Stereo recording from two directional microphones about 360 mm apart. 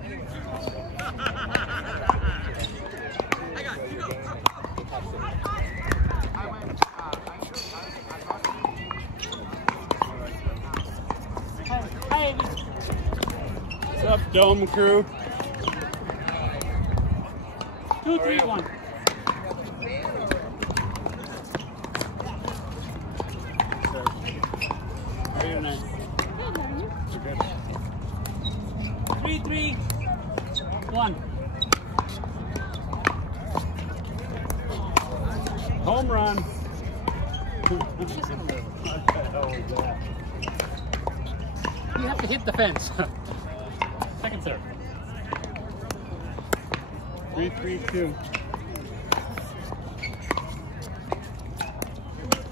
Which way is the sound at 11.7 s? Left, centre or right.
Centre.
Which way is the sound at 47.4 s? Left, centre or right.
Left.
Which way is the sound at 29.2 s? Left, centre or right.
Centre.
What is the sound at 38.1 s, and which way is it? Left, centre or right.
Speech, centre.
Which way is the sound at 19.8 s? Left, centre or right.
Left.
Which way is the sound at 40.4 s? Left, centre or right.
Centre.